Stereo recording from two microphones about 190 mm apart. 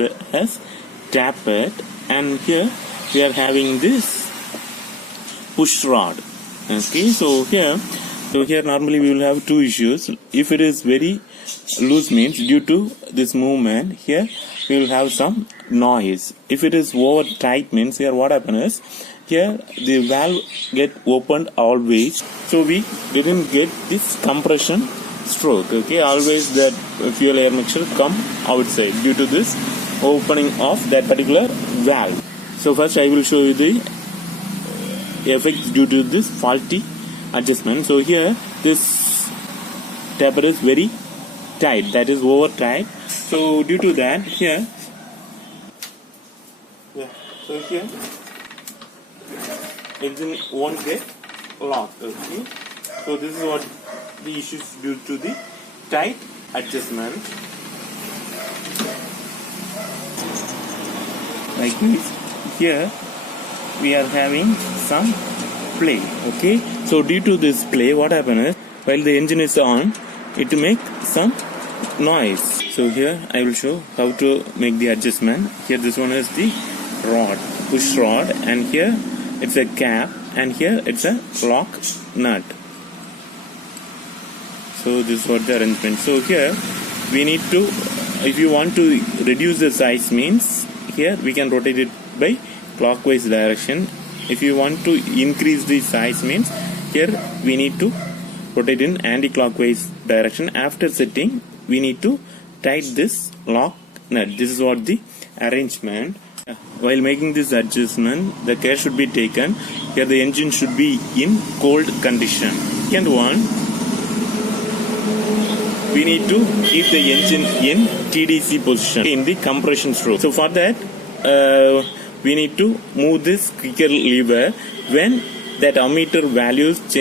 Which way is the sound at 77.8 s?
45° left (ahead or behind).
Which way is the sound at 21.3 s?
30° left (ahead or behind).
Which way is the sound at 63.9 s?
55° left (ahead or behind).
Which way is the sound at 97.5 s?
45° left (ahead or behind).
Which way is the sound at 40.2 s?
30° left (ahead or behind).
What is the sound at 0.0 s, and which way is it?
Speech, 30° left (ahead or behind).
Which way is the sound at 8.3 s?
40° left (ahead or behind).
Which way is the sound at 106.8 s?
50° left (ahead or behind).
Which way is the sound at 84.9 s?
45° left (ahead or behind).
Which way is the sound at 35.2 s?
30° left (ahead or behind).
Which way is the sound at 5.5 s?
30° left (ahead or behind).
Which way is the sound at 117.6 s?
40° left (ahead or behind).